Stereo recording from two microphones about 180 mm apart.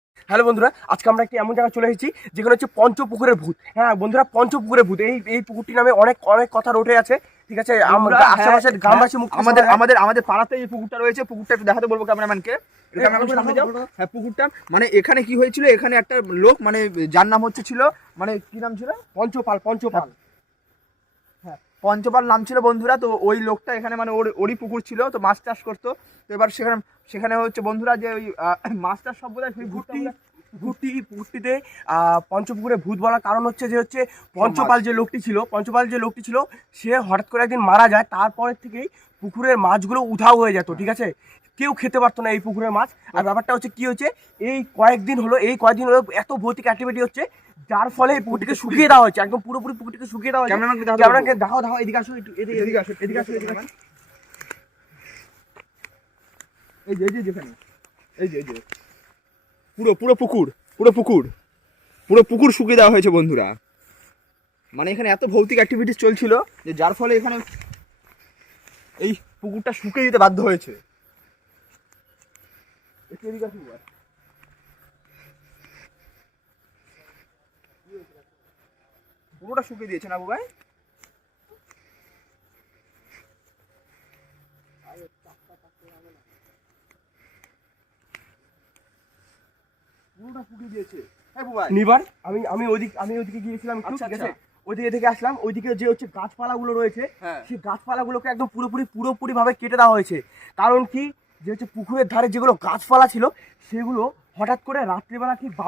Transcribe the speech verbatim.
Hello বন্ধুরা, আজকে আমরা একটি এমন জায়গায় চলে এসেছি যেখানে হচ্ছে পঞ্চপুকুরের ভূত। হ্যাঁ বন্ধুরা, পঞ্চপুকুরের ভূত, এই এই পুকুরটি নামে অনেক অনেক কথা রটে আছে। ঠিক আছে, আমরা আশেপাশের গ্রামবাসী আমাদের আমাদের আমাদের পাড়াতে এই পুকুরটা রয়েছে। পুকুরটা একটু দেখাতে বলবো ক্যামেরাম্যানকে। হ্যাঁ, পুকুরটা মানে এখানে কি হয়েছিল, এখানে একটা লোক মানে যার নাম হচ্ছে ছিল মানে কি নাম ছিল, পঞ্চপাল পঞ্চপাল হ্যাঁ পঞ্চপাল নাম ছিল বন্ধুরা। তো ওই লোকটা এখানে মানে ওর ওরই পুকুর ছিল, তো মাছ চাষ করতো। তো এবার সেখানে সেখানে হচ্ছে বন্ধুরা যে ওই মাছ চাষ সম্প্রদায় সেই ভূতটি ভূতটি পুকুরটিতে পঞ্চপুকুরে ভূত বলার কারণ হচ্ছে যে হচ্ছে পঞ্চপাল যে লোকটি ছিল পঞ্চপাল যে লোকটি ছিল সে হঠাৎ করে একদিন মারা যায়। তারপরের থেকেই পুকুরের মাছগুলো উধাও হয়ে যেত। ঠিক আছে, কেউ খেতে পারতো না এই পুকুরের মাছ। আর ব্যাপারটা হচ্ছে কি হচ্ছে, এই কয়েকদিন হলো এই কয়েকদিন হলো এত ভৌতিক অ্যাক্টিভিটি হচ্ছে যার ফলে এই পুকুরটিকে শুকিয়ে দেওয়া হচ্ছে, একদম পুরোপুরি পুকুরটিকে শুকিয়ে দেওয়া হচ্ছে। ক্যামেরাম্যানকে দাও দাও এদিকে আসো, এদিকে আসো এদিকে আসো এদিকে আসো। এই যে এই যে যেখানে এই যে এই যে পুরো পুরো পুকুর পুরো পুকুর পুরো পুকুর শুকিয়ে দেওয়া হয়েছে বন্ধুরা। মানে এখানে এত ভৌতিক অ্যাক্টিভিটিস চলছিল যে যার ফলে এখানে এই পুকুরটা শুকিয়ে দিতে বাধ্য হয়েছে। পুরোটা শুকিয়ে দিয়েছে না ভাই? নিবার আমি আমি ওইদিকে আমি ওইদিকে গিয়েছিলাম, ঠিক আছে, ওইদিকে থেকে আসলাম। ওইদিকে যে হচ্ছে গাছপালাগুলো রয়েছে সেই গাছপালাগুলোকে একদম পুরোপুরি পুরোপুরি ভাবে কেটে দেওয়া হয়েছে। কারণ কি, যে হচ্ছে পুকুরের ধারে যেগুলো গাছপালা ছিল সেগুলো হঠাৎ করে রাত্রিবেলা ঠিক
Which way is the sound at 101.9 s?
20° left (ahead or behind).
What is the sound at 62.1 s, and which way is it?
Speech, 45° left (ahead or behind).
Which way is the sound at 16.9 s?
30° left (ahead or behind).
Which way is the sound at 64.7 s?
55° left (ahead or behind).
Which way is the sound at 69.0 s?
15° right (ahead or behind).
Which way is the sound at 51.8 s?
90° left.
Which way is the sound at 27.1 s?
5° left (ahead or behind).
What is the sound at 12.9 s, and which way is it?
A man's voice, 65° left (ahead or behind).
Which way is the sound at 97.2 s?
Centre (ahead or behind).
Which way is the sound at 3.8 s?
5° right (ahead or behind).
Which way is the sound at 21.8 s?
20° left (ahead or behind).